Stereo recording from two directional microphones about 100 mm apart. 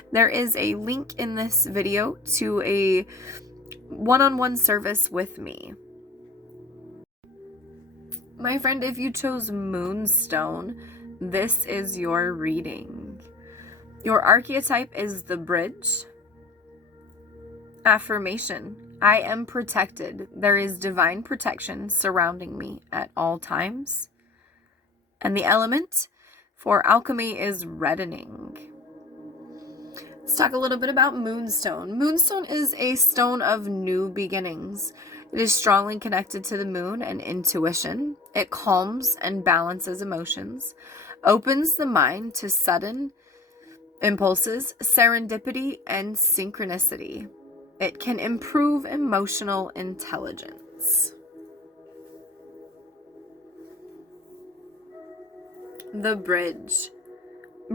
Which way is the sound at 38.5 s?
30° right (ahead or behind).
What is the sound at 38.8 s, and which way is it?
A woman's voice, 35° right (ahead or behind).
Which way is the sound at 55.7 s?
25° right (ahead or behind).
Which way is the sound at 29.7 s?
40° right (ahead or behind).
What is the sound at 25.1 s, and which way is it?
A woman's voice, 20° right (ahead or behind).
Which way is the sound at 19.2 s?
25° right (ahead or behind).